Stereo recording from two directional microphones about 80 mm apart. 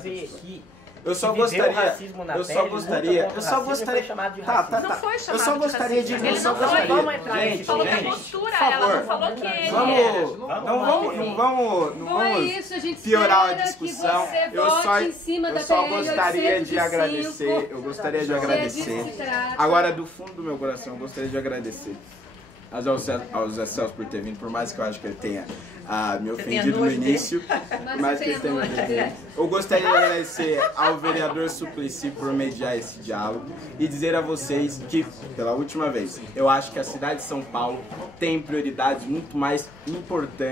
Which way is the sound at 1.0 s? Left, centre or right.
Left.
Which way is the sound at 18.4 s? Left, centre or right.
Centre.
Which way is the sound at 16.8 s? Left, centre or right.
Right.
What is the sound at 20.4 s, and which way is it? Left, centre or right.
Speech, centre.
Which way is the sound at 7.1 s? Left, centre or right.
Left.